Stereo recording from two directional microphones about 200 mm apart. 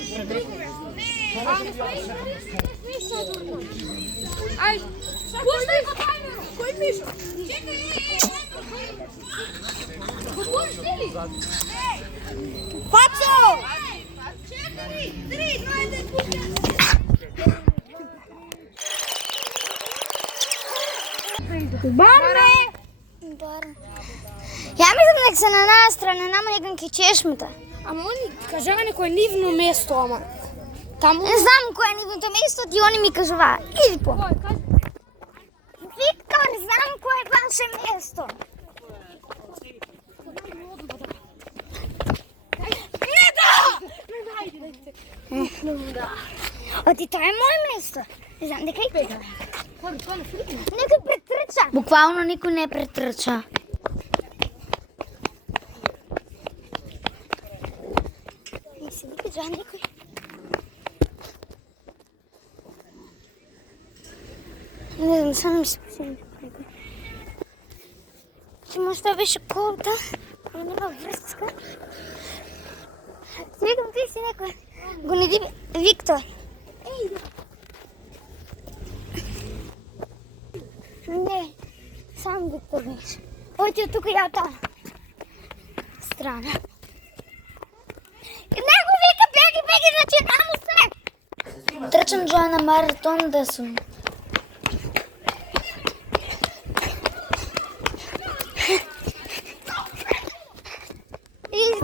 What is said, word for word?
Ай, пусти камеру! Кой Миша? Футбол штили? Пацо! Четыре, три, ну это пусти. Барме! Барме. Я мислам дека се на една страна, нама некам ке чешмата. Ама они кажава некој нивно место, ама. Таму... Не знам кој е нивното место, ти они ми кажува. Иди по. Виктор, знам кој е ваше место. Не да! Не да! Оти тоа е мој место. Не знам дека и пека. Некој претрча. Буквално никој не претрча. Не се вика джа некој. Не знам, само ми се посилим некој. Че можда беше колата, а нема връзка. Ти викам къде си некој. Го не ди Виктор. Ей, да. Не, сам Виктор беше. Оти от тук и от тази страна. Него вика, беги, беги, значи там се! Тръчам Джоя на маратон да съм.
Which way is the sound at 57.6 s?
5° right (ahead or behind).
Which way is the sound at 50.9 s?
30° left (ahead or behind).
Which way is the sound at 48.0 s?
30° left (ahead or behind).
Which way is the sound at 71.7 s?
55° left (ahead or behind).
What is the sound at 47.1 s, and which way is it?
Speech, 45° left (ahead or behind).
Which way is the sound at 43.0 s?
40° left (ahead or behind).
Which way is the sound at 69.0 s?
Centre (ahead or behind).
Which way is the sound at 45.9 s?
5° left (ahead or behind).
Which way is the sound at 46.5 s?
20° left (ahead or behind).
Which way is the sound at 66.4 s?
50° left (ahead or behind).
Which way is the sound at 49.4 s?
15° right (ahead or behind).